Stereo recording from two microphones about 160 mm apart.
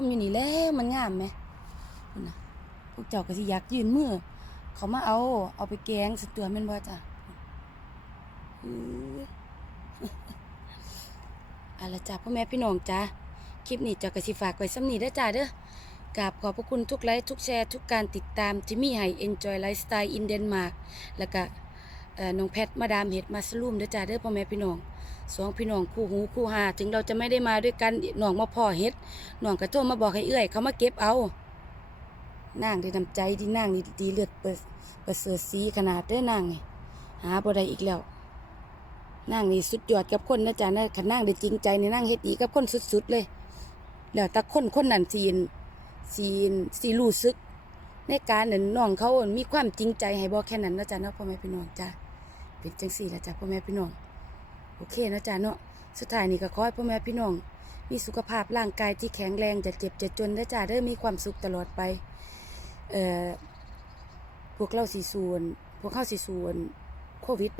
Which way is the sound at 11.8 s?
10° left (ahead or behind).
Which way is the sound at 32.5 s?
20° right (ahead or behind).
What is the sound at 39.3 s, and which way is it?
Speech, 30° right (ahead or behind).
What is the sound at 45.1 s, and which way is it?
Speech, 15° right (ahead or behind).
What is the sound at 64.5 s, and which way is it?
Speech, 20° right (ahead or behind).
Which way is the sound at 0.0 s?
25° left (ahead or behind).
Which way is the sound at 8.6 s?
15° left (ahead or behind).